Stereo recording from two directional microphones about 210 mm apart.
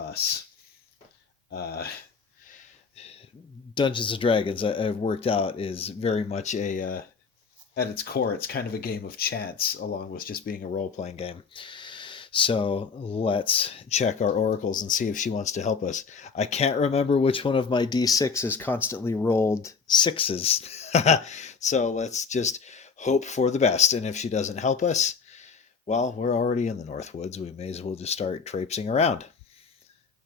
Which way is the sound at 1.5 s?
50° left (ahead or behind).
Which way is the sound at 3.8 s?
25° left (ahead or behind).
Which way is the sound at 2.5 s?
35° left (ahead or behind).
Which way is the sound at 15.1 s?
35° left (ahead or behind).